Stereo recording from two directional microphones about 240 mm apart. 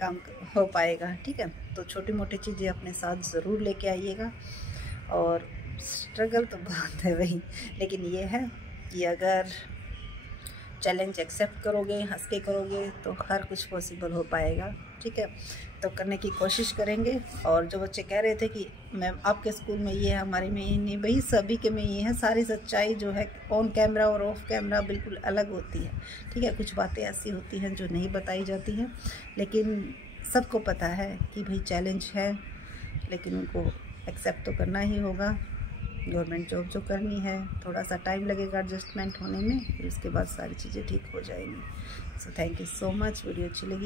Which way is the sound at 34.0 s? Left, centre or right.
Centre.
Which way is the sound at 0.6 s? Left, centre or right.
Centre.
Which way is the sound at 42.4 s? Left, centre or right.
Centre.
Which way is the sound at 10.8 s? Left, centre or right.
Centre.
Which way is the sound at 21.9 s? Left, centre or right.
Centre.